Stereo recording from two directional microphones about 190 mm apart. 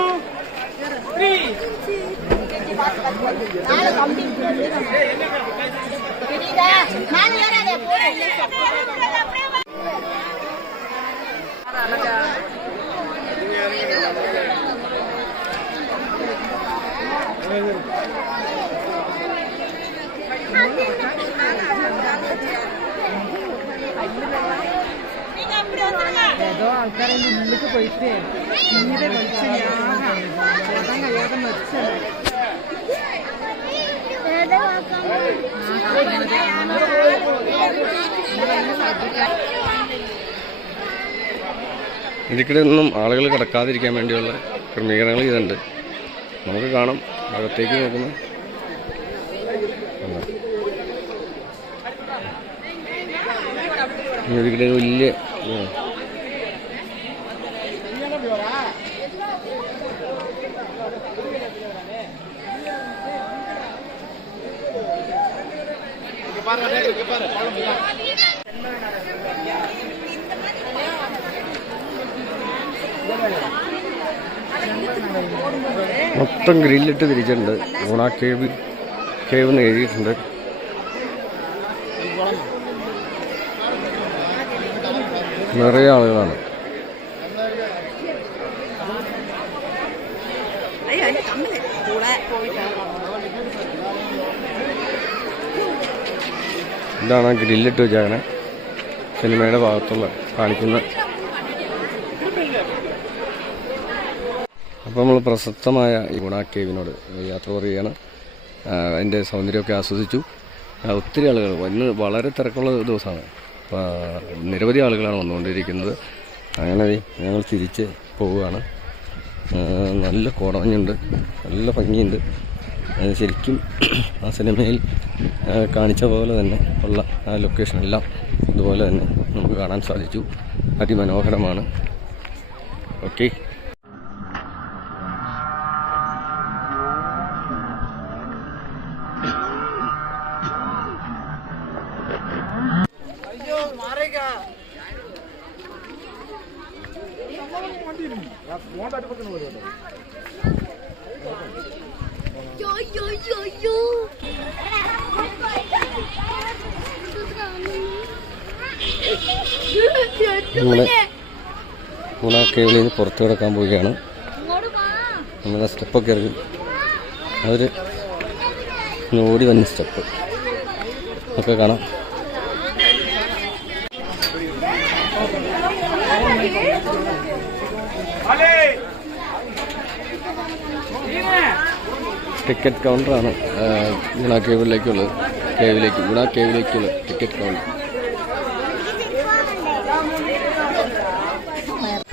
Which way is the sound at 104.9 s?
15° left (ahead or behind).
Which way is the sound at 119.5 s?
30° left (ahead or behind).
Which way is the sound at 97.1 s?
5° left (ahead or behind).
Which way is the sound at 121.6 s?
35° left (ahead or behind).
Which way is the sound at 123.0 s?
35° left (ahead or behind).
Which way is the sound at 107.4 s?
30° left (ahead or behind).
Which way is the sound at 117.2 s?
30° left (ahead or behind).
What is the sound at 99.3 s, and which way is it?
Speech, 5° right (ahead or behind).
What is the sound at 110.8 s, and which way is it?
Speech, 5° left (ahead or behind).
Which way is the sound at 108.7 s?
15° left (ahead or behind).